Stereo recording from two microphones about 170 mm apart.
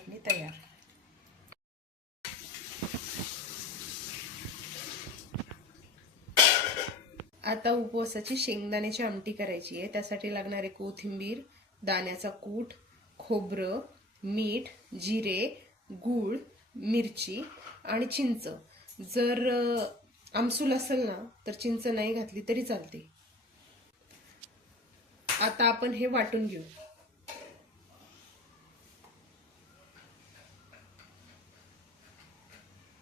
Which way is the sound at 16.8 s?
70° right (ahead or behind).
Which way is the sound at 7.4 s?
75° right (ahead or behind).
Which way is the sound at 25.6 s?
85° right.